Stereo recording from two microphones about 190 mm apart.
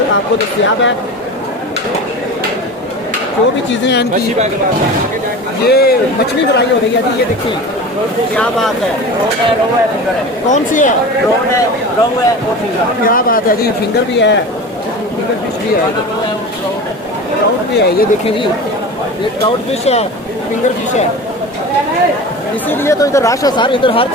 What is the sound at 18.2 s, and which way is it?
Speech, 25° left (ahead or behind).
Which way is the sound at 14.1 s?
65° left (ahead or behind).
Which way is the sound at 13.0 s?
50° left (ahead or behind).